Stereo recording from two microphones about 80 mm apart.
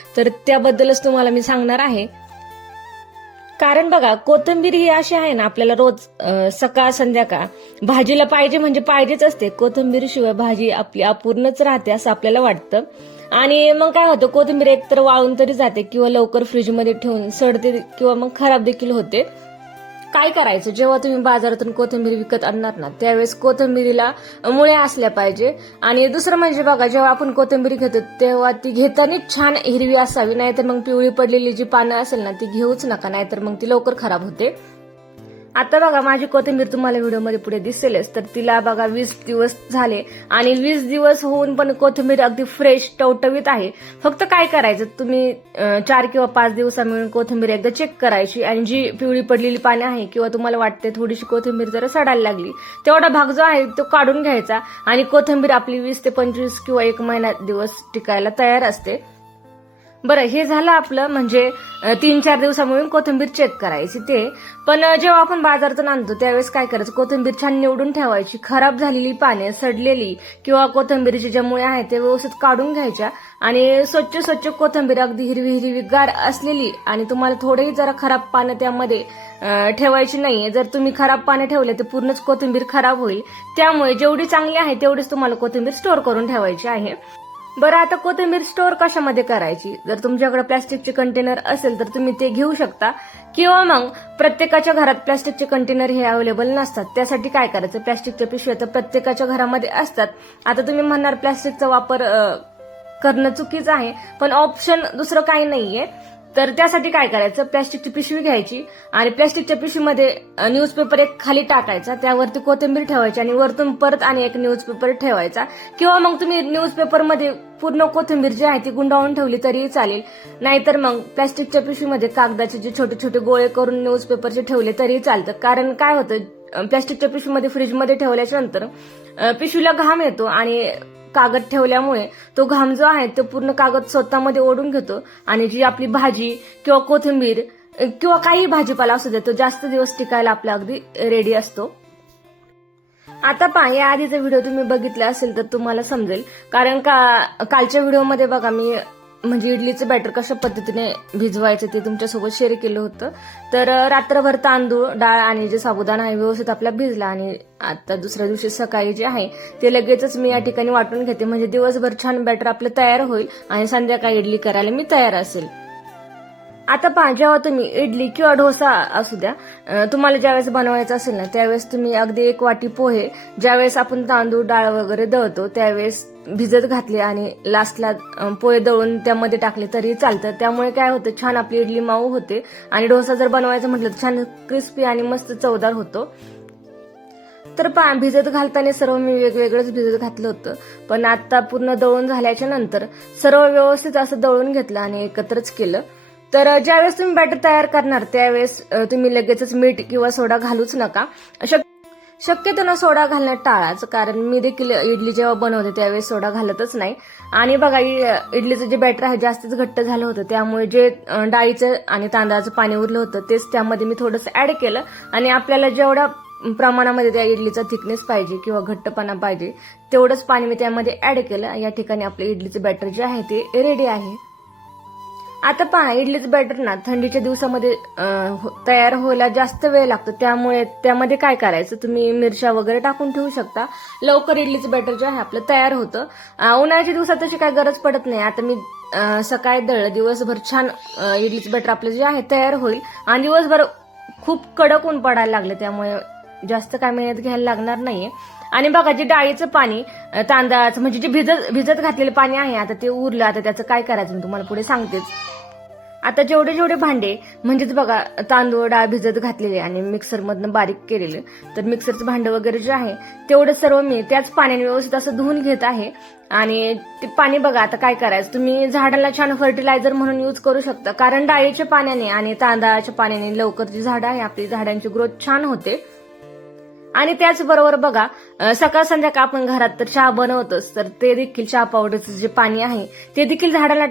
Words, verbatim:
तर त्याबद्दलच तुम्हाला मी सांगणार आहे. कारण बघा, कोथिंबीर ही अशी आहे ना, आपल्याला रोज सकाळ संध्याकाळ भाजीला पाहिजे म्हणजे पाहिजेच असते. कोथिंबीर शिवाय भाजी आपली अपूर्णच राहते असं आपल्याला वाटतं. आणि मग काय होतं, कोथिंबीर एकतर वाळून तरी जाते किंवा लवकर फ्रीजमध्ये ठेवून सडते किंवा मग खराब देखील होते. काय करायचं, जेव्हा तुम्ही बाजारातून कोथिंबीर विकत आणणार ना, त्यावेळेस कोथिंबीरीला मुळे असल्या पाहिजे. आणि दुसरं म्हणजे बघा, जेव्हा आपण कोथिंबीर घेतो तेव्हा ती घेताना छान हिरवी असावी, नाहीतर मग पिवळी पडलेली जी पानं असेल ना ती घेऊच नका, नाहीतर मग ती लवकर खराब होते. आता बघा, माझी कोथिंबीर तुम्हाला व्हिडिओमध्ये पुढे दिसेलच. तर तिला बघा वीस दिवस झाले आणि वीस दिवस होऊन पण कोथिंबीर अगदी फ्रेश टवटवीत आहे. फक्त काय करायचं, तुम्ही चार किंवा पाच दिवसा मिळून कोथिंबीर एकदा चेक करायची आणि जी पिवळी पडलेली पाने आहे किंवा तुम्हाला वाटते थोडीशी कोथिंबीर जरा सडायला लागली, तेवढा भाग जो आहे तो काढून घ्यायचा आणि कोथिंबीर आपली वीस ते पंचवीस किंवा एक महिना दिवस टिकायला तयार असते. बरं, हे झालं आपलं म्हणजे तीन चार दिवसामुळे कोथिंबीर चेक करायची ते. पण जेव्हा आपण बाजारातून आणतो त्यावेळेस काय करायचं, कोथिंबीर छान निवडून ठेवायची. खराब झालेली पाने, सडलेली किंवा कोथिंबीरचे ज्या मुळे आहेत ते व्यवस्थित काढून घ्यायच्या आणि स्वच्छ स्वच्छ कोथिंबीर अगदी हिरवी हिरवी गार असलेली, आणि तुम्हाला थोडेही जरा खराब पानं त्यामध्ये ठेवायची नाहीये. जर तुम्ही खराब पाने ठेवले तर पूर्णच कोथिंबीर खराब होईल. त्यामुळे जेवढी चांगली आहे तेवढीच तुम्हाला कोथिंबीर स्टोअर करून ठेवायची आहे. बरं, आता कोथिंबीर स्टोअर कशामध्ये करायची, जर तुमच्याकडे प्लास्टिकचे कंटेनर असेल तर तुम्ही ते घेऊ शकता, किंवा मग प्रत्येकाच्या घरात प्लास्टिकचे कंटेनर हे अवेलेबल नसतात. त्यासाठी काय करायचं, प्लास्टिकच्या पिशव्या तर प्रत्येकाच्या घरामध्ये असतात. आता तुम्ही म्हणणार प्लास्टिकचा वापर करणं चुकीचं आहे, पण ऑप्शन दुसरं काही नाहीये. तर त्यासाठी काय करायचं, प्लास्टिकची पिशवी घ्यायची आणि प्लास्टिकच्या पिशवीमध्ये न्यूजपेपर एक खाली टाकायचा, त्यावरती कोथिंबीर ठेवायची आणि वरतून परत आणि एक न्यूजपेपर ठेवायचा, किंवा मग तुम्ही न्यूजपेपरमध्ये पूर्ण कोथिंबीर जी आहे ती गुंडाळून ठेवली तरीही चालेल. नाहीतर मग प्लास्टिकच्या पिशवीमध्ये कागदाचे जे छोटे छोटे गोळे करून न्यूजपेपरचे ठेवले तरीही चालतं. कारण काय होतं, प्लास्टिकच्या पिशवीमध्ये फ्रीजमध्ये ठेवल्याच्या नंतर पिशवीला घाम येतो आणि कागद ठेवल्यामुळे तो घाम जो आहे तो पूर्ण कागद स्वतःमध्ये ओढून घेतो आणि जी आपली भाजी किंवा कोथिंबीर किंवा काही भाजीपाला असू दे तो जास्त दिवस टिकायला आपला अगदी रेडी असतो. आता पहा, या आधीचा व्हिडिओ तुम्ही बघितला असेल तर तुम्हाला समजेल. कारण का कालच्या व्हिडिओमध्ये बघा मी म्हणजे इडलीचं बॅटर कशा पद्धतीने भिजवायचं ते तुमच्यासोबत शेअर केलं होतं. तर रात्रभर तांदूळ, डाळ आणि जे साबुदाणा आहे व्यवस्थित आपला भिजला आणि आता दुसऱ्या दिवशी सकाळी जे आहे ते लगेचच मी या ठिकाणी वाटून घेते, म्हणजे दिवसभर छान बॅटर आपलं तयार होईल आणि संध्याकाळी इडली करायला मी तयार असेल. आता पहा, जेव्हा तुम्ही इडली किंवा डोसा असू द्या तुम्हाला ज्यावेळेस बनवायचं असेल ना त्यावेळेस तुम्ही अगदी एक वाटी पोहे ज्यावेळेस आपण तांदूळ डाळ वगैरे दळतो त्यावेळेस भिजत घातले आणि लास्टला पोहे दळून त्यामध्ये टाकले तरी चालतं. त्यामुळे काय होतं, छान आपली इडली माऊ होते आणि डोसा जर बनवायचं म्हटलं तर छान क्रिस्पी आणि मस्त चवदार होतो. तर पहा, भिजत घालताना सर्व मी वेगवेगळंच भिजत घातलं होतं, पण आता पूर्ण दळून झाल्याच्या नंतर सर्व व्यवस्थित असं दळून घेतलं आणि एकत्रच केलं. तर ज्यावेळेस तुम्ही बॅटर तयार करणार त्यावेळेस तुम्ही लगेचच मीठ किंवा सोडा घालूच नका. शक्यतो ना सोडा घालण्यात टाळाच, कारण मी देखील इडली जेव्हा बनवते त्यावेळेस सोडा घालतच नाही. आणि बघा, इडलीचं जे बॅटर आहे जास्तच घट्ट झालं होतं, त्यामुळे जे डाळीचं आणि तांदळाचं पाणी उरलं होतं तेच त्यामध्ये मी थोडंसं ऍड केलं आणि आपल्याला जेवढा प्रमाणामध्ये त्या इडलीचा थिकनेस पाहिजे किंवा घट्टपणा पाहिजे तेवढंच पाणी मी त्यामध्ये ऍड केलं. या ठिकाणी आपलं इडलीचं बॅटर जे आहे ते रेडी आहे. आता पहा, इडलीचं बॅटर ना थंडीच्या दिवसामध्ये तयार व्हायला जास्त वेळ लागतो, त्यामुळे त्यामध्ये काय करायचं, तुम्ही मिरच्या वगैरे टाकून ठेवू शकता. लवकर इडलीचं बॅटर जे आहे आपलं तयार होतं. उन्हाळ्याच्या दिवसात त्याची काही गरज पडत नाही. आता मी सकाळी दळलं, दिवसभर छान इडलीचं बॅटर आपलं जे आहे तयार होईल आणि दिवसभर खूप कडक ऊन पडायला लागले, त्यामुळे जास्त काय मेहनत घ्यायला लागणार नाहीये. आणि बघा, जे डाळीचं पाणी, तांदळाचं म्हणजे जे भिजत भिजत घातलेलं पाणी आहे आता ते उरलं. आता त्याचं काय करायचं मी तुम्हाला पुढे सांगतेच. आता जेवढे जेवढे भांडे म्हणजेच बघा तांदूळ डाळ भिजत घातलेले आणि मिक्सरमधनं बारीक केलेले, तर मिक्सरचं भांडं वगैरे जे आहे तेवढं सर्व मी त्याच पाण्याने व्यवस्थित असं धुवून घेत आहे. आणि ते पाणी बघा आता काय करायचं, तुम्ही झाडाला छान फर्टिलायझर म्हणून यूज करू शकता, कारण डाळीच्या पाण्याने आणि तांदळाच्या पाण्याने लवकर जी झाडं आहे आपली झाडांची ग्रोथ छान होते. आणि त्याचबरोबर बघा, सकाळ संध्याकाळ आपण घरात तर चहा बनवतोच, तर ते देखील चहा पावडरचं जे पाणी आहे ते देखील झाडाला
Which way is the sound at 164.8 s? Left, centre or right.
Right.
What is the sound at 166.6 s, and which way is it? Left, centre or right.
A woman's voice, right.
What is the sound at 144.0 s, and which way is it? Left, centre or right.
A woman's voice, right.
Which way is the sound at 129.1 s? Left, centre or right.
Centre.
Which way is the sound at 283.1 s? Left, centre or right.
Right.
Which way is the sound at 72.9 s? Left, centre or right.
Right.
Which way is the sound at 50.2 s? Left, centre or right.
Centre.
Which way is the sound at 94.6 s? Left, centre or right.
Right.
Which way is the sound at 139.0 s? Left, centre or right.
Right.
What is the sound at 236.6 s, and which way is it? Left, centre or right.
A woman's voice, right.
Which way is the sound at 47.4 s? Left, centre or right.
Right.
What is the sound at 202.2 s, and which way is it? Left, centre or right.
A woman's voice, right.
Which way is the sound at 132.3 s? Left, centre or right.
Right.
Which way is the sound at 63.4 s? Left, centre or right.
Right.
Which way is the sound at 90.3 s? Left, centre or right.
Right.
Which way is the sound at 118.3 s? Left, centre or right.
Right.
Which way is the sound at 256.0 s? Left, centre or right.
Right.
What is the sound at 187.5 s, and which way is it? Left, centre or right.
Speech, right.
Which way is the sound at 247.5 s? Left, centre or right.
Right.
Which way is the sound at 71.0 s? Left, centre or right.
Right.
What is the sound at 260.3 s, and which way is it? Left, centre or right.
A woman's voice, right.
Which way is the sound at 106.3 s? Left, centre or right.
Right.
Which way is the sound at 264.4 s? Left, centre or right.
Right.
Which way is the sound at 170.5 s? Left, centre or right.
Right.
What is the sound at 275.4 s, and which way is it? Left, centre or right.
A woman's voice, right.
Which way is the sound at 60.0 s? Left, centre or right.
Right.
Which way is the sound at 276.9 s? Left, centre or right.
Right.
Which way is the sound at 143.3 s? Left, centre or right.
Right.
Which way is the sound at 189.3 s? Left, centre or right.
Right.